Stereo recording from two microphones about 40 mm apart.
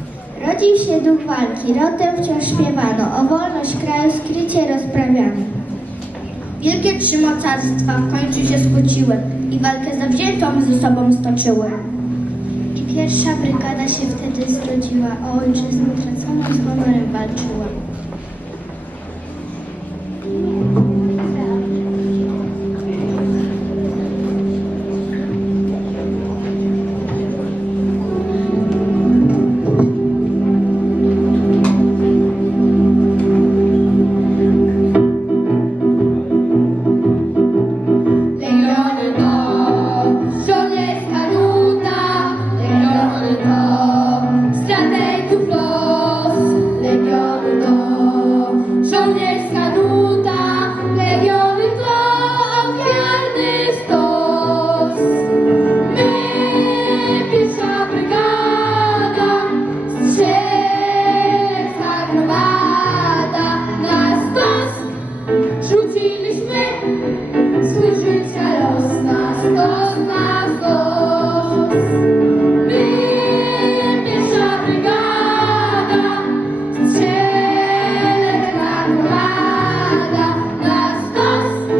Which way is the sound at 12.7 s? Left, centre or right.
Right.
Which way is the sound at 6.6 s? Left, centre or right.
Right.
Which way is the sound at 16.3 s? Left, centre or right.
Left.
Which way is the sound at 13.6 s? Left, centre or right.
Right.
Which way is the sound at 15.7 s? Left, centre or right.
Right.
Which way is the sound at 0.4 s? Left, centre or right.
Right.